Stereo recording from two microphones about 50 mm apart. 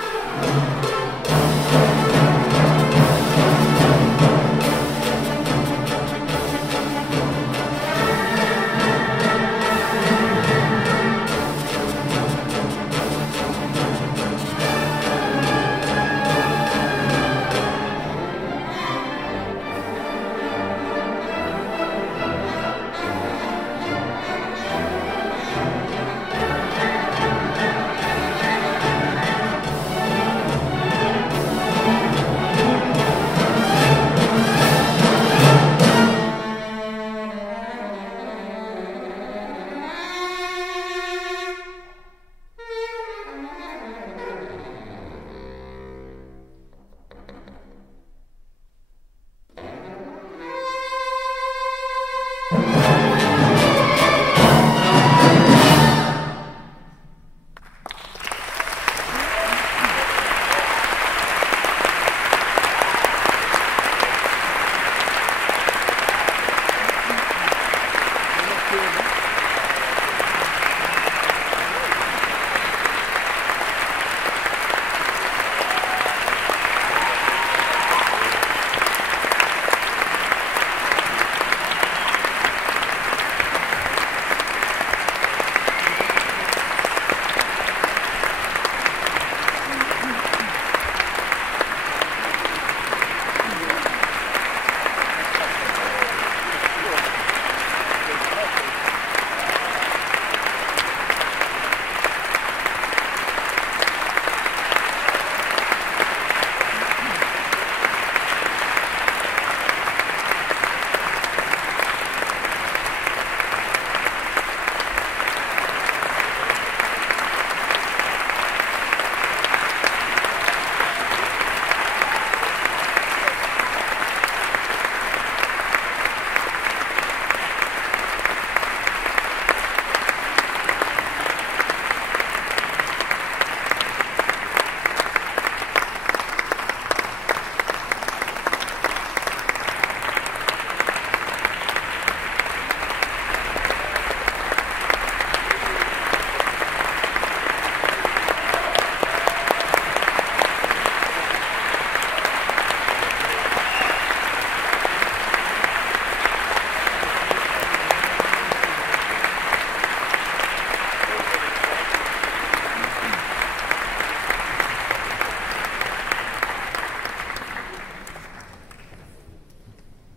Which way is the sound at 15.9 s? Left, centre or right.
Centre.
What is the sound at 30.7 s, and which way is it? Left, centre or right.
Music, centre.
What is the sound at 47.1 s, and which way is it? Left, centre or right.
Computer keyboard, centre.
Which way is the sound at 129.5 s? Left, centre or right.
Left.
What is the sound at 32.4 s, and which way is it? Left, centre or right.
Music, centre.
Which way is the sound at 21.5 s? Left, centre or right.
Centre.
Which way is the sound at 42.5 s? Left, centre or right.
Centre.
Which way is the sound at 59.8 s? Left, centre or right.
Centre.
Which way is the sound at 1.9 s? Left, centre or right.
Centre.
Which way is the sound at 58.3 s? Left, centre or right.
Right.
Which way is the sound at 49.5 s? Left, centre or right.
Centre.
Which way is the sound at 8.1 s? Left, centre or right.
Centre.